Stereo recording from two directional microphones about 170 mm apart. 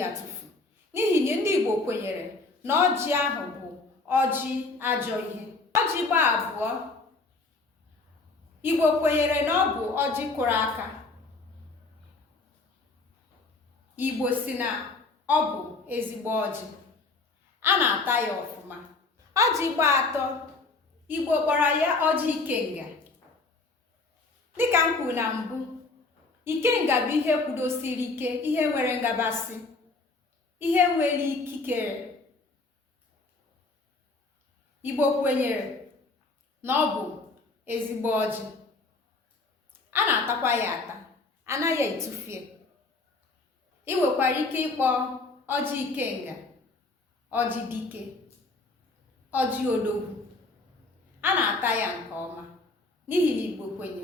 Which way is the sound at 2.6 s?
15° right (ahead or behind).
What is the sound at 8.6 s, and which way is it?
A woman's voice, 15° right (ahead or behind).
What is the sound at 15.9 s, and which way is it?
A woman's voice, 10° right (ahead or behind).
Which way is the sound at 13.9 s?
10° right (ahead or behind).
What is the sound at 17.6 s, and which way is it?
Gasp, 10° right (ahead or behind).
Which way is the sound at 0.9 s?
15° right (ahead or behind).